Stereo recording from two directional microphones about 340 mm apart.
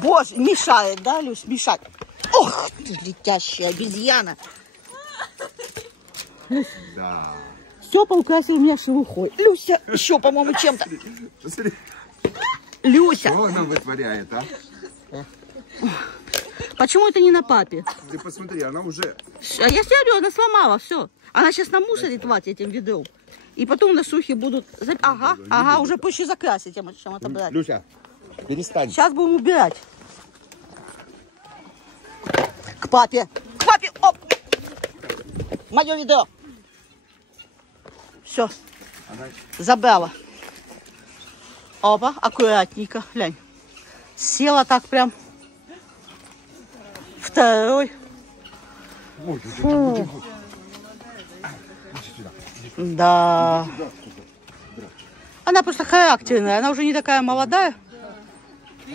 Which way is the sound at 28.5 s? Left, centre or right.
Centre.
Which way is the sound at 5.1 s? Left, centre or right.
Centre.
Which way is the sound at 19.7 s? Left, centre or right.
Left.